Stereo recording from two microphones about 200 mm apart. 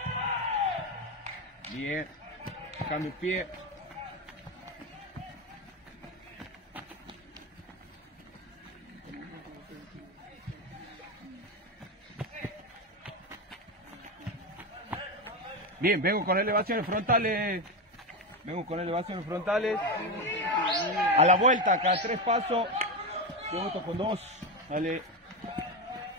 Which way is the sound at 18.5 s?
30° right (ahead or behind).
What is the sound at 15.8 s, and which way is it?
A man's voice, 50° right (ahead or behind).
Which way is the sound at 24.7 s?
40° right (ahead or behind).